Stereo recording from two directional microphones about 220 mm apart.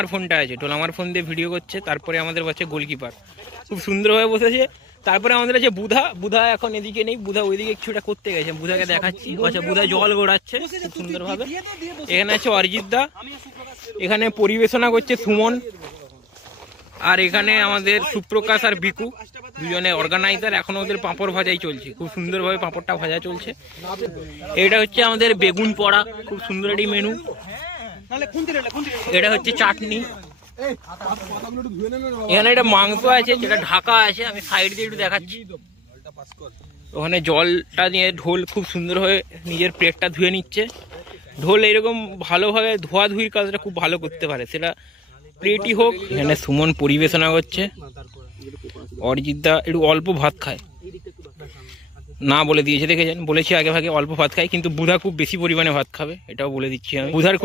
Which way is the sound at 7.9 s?
15° left (ahead or behind).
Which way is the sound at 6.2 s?
35° left (ahead or behind).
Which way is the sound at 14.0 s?
5° left (ahead or behind).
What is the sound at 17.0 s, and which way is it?
Speech, 5° right (ahead or behind).